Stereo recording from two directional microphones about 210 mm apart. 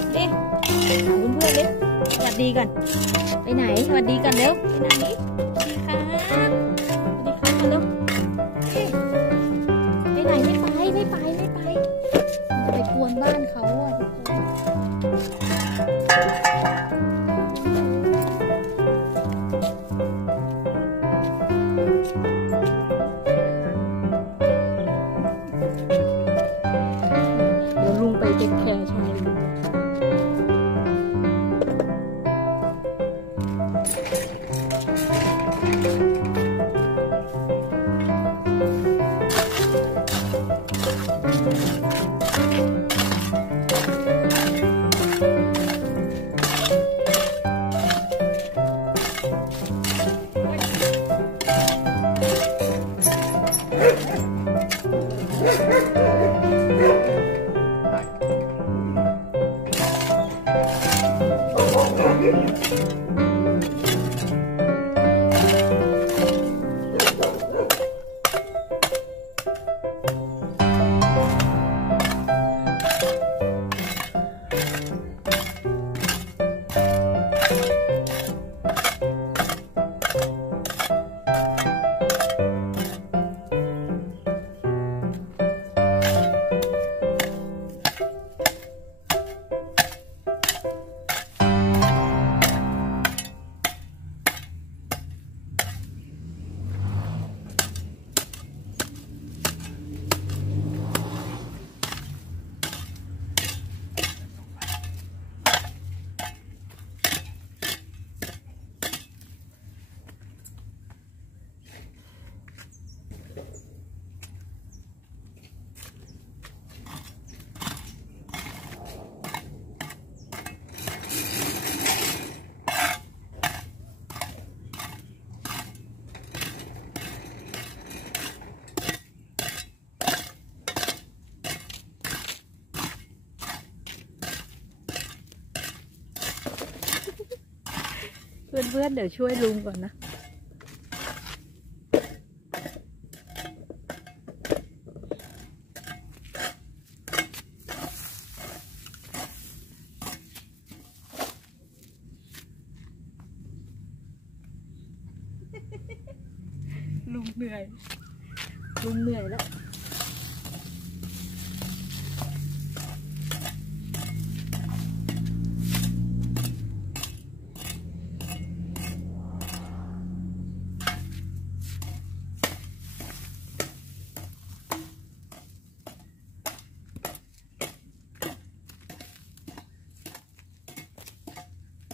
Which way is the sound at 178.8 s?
5° left (ahead or behind).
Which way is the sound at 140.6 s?
5° left (ahead or behind).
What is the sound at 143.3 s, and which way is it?
Cutlery, centre (ahead or behind).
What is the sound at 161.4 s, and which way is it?
Music, 20° left (ahead or behind).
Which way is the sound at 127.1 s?
50° left (ahead or behind).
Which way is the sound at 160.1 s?
20° left (ahead or behind).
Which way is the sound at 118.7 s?
20° right (ahead or behind).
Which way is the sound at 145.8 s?
10° left (ahead or behind).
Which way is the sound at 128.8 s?
5° right (ahead or behind).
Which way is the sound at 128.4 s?
45° left (ahead or behind).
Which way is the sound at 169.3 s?
10° left (ahead or behind).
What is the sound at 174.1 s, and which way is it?
Stir, 10° left (ahead or behind).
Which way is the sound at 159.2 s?
10° left (ahead or behind).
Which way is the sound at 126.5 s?
45° left (ahead or behind).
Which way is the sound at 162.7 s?
10° left (ahead or behind).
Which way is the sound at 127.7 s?
50° left (ahead or behind).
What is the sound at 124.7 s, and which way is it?
Cutlery, 5° right (ahead or behind).